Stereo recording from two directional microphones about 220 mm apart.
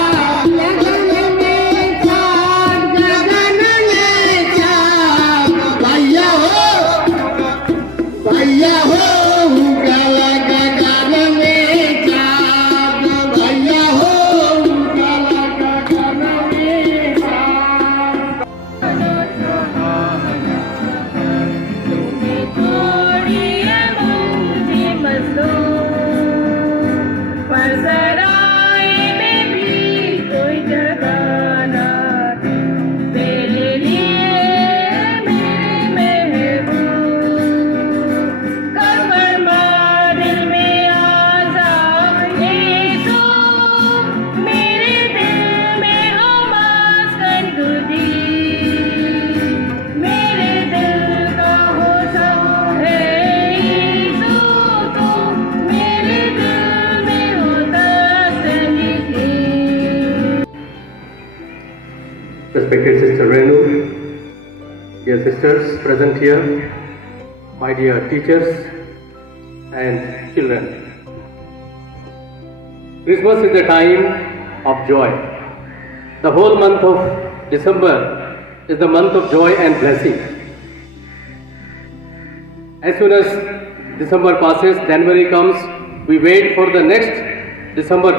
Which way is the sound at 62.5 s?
45° right (ahead or behind).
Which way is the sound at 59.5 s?
50° right (ahead or behind).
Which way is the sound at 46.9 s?
45° right (ahead or behind).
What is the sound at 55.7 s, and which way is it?
Music, 25° right (ahead or behind).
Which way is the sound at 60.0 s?
35° right (ahead or behind).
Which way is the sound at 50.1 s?
45° right (ahead or behind).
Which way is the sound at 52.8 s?
50° right (ahead or behind).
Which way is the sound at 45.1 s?
35° right (ahead or behind).